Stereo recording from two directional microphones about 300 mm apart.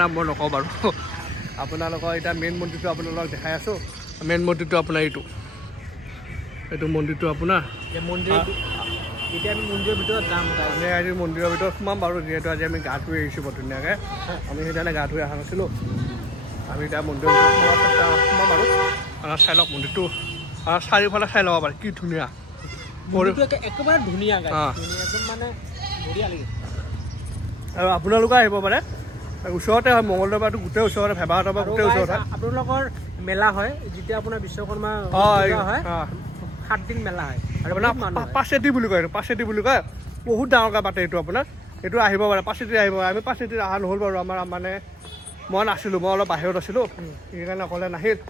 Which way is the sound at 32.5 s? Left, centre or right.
Centre.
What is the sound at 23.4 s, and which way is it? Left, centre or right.
Speech, centre.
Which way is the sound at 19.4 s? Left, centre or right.
Centre.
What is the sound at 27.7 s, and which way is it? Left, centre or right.
Speech, centre.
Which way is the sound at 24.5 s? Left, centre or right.
Centre.